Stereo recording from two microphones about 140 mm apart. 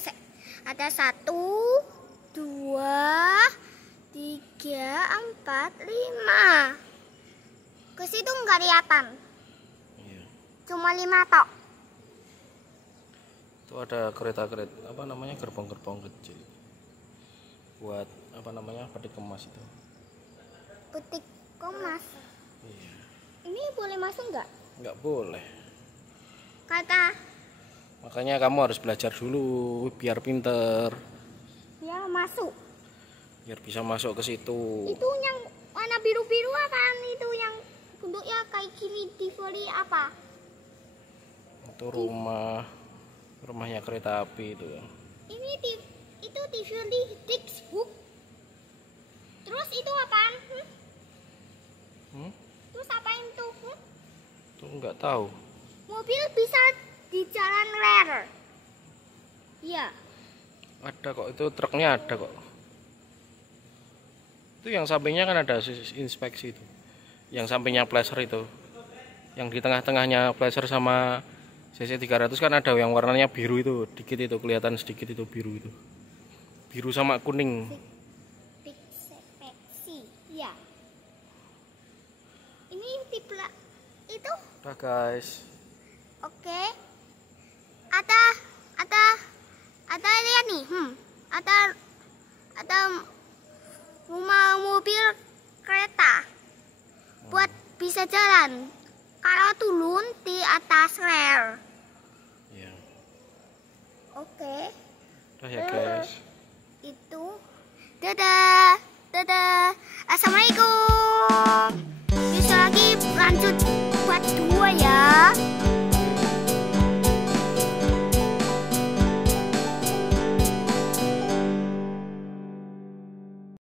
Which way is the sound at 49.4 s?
35° right (ahead or behind).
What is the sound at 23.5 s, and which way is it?
A child's voice, 40° right (ahead or behind).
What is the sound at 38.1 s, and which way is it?
A child's voice, 30° right (ahead or behind).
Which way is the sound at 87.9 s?
10° right (ahead or behind).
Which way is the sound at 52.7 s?
35° right (ahead or behind).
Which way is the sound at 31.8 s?
15° left (ahead or behind).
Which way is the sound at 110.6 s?
20° right (ahead or behind).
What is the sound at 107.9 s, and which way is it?
Child singing, 15° right (ahead or behind).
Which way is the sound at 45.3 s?
40° right (ahead or behind).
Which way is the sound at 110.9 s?
15° right (ahead or behind).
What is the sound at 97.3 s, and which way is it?
A child's voice, centre (ahead or behind).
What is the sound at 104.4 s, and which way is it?
A woman's voice, 20° right (ahead or behind).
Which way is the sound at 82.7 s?
35° right (ahead or behind).